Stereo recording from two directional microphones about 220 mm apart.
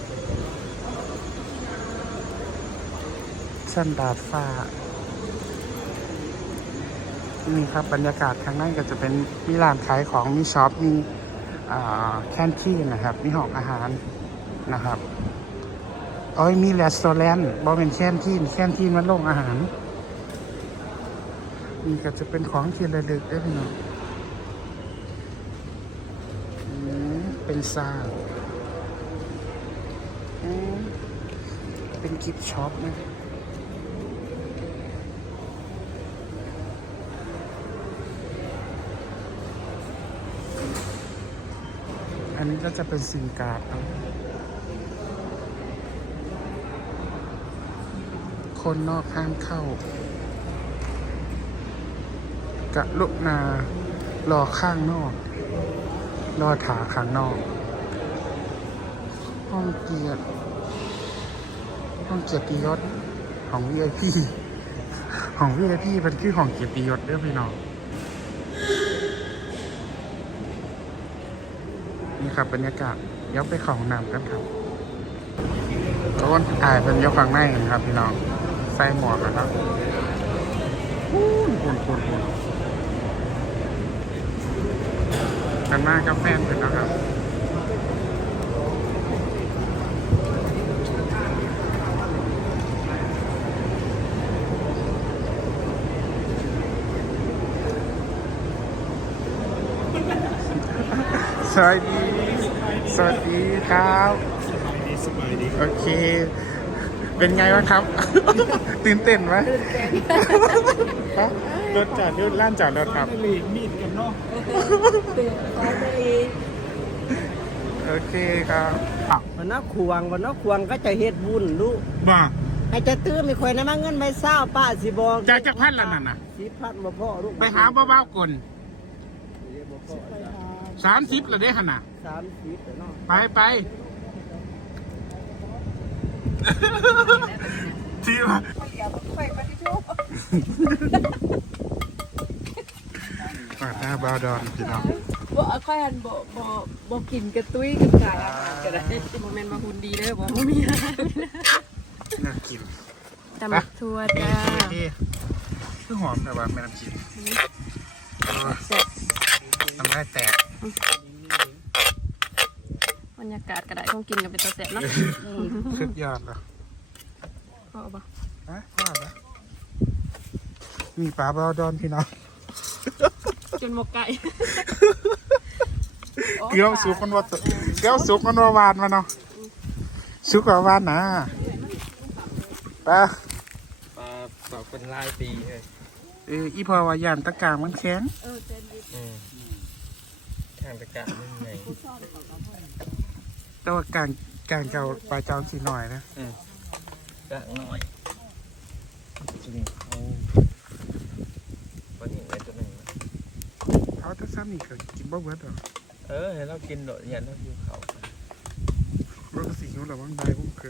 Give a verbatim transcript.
ชั้นดาดฟ้านี่ครับบรรยากาศข้างในก็จะเป็นมีร้านขายของมีช็อปมีแคนทีนนะครับมีห้องอาหารนะครับโอ้ยมีรีสอร์ทบอเป็นแคนทีนแคนทีนมันโรงอาหารนี่ก็จะเป็นของที่ระลึกได้พี่น้องเป็นซาเป็นกิฟต์ช็อปนะอันนี้ก็จะเป็นซิมการ์ดคนนอกห้ามเข้ากะลุกนารอข้างนอกรอถาข้างนอกห้องเกียรติห้องเกียรติยศของ วี ไอ พี ของ วี ไอ พี เป็นคือของเกียรติยศเด้อพี่น้องนี่ครับบรรยากาศเดี๋ยวไปเข้าห้องน้ำกันครับต้นถ่ายเป็นยกข้างในครับพี่น้องใส่หมวกนะครับปูนปูนปูนปูนกันมากาแฟนเป็นแล้วครับสวัสดีสวัสดีครับสบายดีสบายดีโอเคเป็นไงบ้างครับตื่นเต้นไหมรถจอดรถล้านจอดรถครับมีดกันเนาะโอเคครับวันนักควงวันนักควงก็จะเฮ็ดบุญลูกบ้าไอ้จะตื้อไม่ค่อยนะมั่งเงินไม่เศร้าป้าสิบอกจะจะพัดละนั่นน่ะสิพัดมาพ่อลูกไปหาเบาๆก่อนสามสิบเลยได้ขนาดสามสิบไปไปที่ว่าปาดหน้าบาวดอนพี่น้องบ่ค่อยหันบ่บ่บ่กินกระตุ้ยกับไก่อาหารก็ได้โมเมนต์มาหุ่นดีเลยบ่บ่มีอะไรน่ากินตำบักทั่วจ้าคือหอมแต่ว่าไม่น่ากินทำได้แตกบรรยากาศกระไดต้องกินกันเป็นตัวแสบเนาะสุดยอดเลยพ่อปะฮะพ่อปะมีปลาบอลดอนพี่น้องจนหมกไก่เกี่ยวสุกมันว่าเกี่ยวสุกมันว่าวานมาเนาะสุกว่าวานนะปลาปลาตอกเป็นลายตีเลยเอออีพอว่ายานตะกางมันแข็งเออเจนดิทางตะกางมันไงแต่ว่ากางกางเจ้าปลาเจ้าสีหน่อยนะกางหน่อยจริงโอ้วันนี้อะไรตัวหนึ่งเขาถ้าซ้ำนี่ก็กินบ่เบิดหรอเออเห็นเรากินโดดยันเราอยู่เขาเราก็สีหิวเราบ้างได้พวกคือ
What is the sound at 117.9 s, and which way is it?
Speech, 10° left (ahead or behind).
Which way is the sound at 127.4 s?
20° right (ahead or behind).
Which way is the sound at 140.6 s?
10° left (ahead or behind).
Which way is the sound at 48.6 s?
20° left (ahead or behind).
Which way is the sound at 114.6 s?
20° left (ahead or behind).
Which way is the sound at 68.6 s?
Centre (ahead or behind).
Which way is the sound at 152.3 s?
10° left (ahead or behind).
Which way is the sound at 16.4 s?
15° left (ahead or behind).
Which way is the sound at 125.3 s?
40° right (ahead or behind).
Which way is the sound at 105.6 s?
20° left (ahead or behind).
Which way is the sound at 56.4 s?
10° left (ahead or behind).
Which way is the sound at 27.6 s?
20° left (ahead or behind).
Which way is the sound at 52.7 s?
10° left (ahead or behind).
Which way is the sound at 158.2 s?
Centre (ahead or behind).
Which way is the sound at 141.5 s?
Centre (ahead or behind).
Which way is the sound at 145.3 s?
25° left (ahead or behind).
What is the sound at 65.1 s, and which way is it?
Crow, 10° left (ahead or behind).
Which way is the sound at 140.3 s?
10° left (ahead or behind).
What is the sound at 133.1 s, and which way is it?
Speech, 20° right (ahead or behind).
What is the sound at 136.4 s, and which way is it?
Speech, 5° left (ahead or behind).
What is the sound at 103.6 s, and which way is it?
Speech, 5° left (ahead or behind).